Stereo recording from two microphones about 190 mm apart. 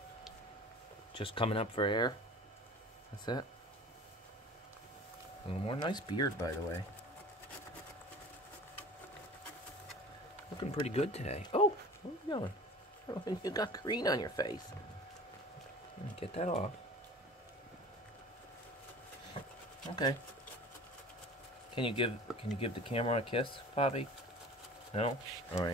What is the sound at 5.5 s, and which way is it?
Speech, 25° left (ahead or behind).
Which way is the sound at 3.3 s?
20° left (ahead or behind).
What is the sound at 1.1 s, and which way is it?
Speech, 30° left (ahead or behind).